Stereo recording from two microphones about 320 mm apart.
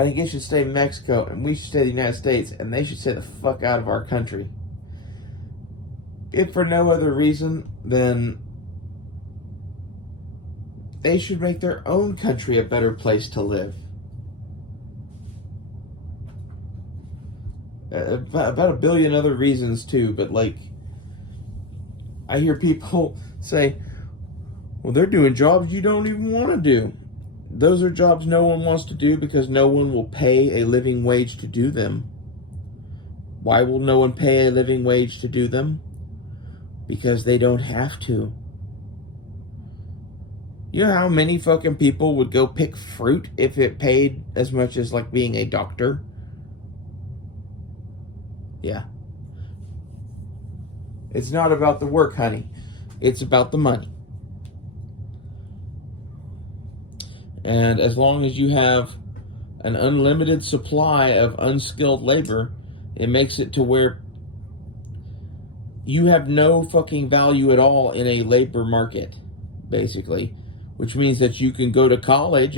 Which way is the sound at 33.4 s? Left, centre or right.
Centre.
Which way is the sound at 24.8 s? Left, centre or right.
Centre.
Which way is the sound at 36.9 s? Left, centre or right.
Centre.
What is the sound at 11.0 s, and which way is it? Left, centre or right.
Speech, centre.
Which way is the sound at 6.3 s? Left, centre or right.
Centre.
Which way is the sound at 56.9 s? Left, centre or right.
Centre.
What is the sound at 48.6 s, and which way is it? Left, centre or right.
Speech, centre.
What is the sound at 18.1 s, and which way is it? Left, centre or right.
Speech, centre.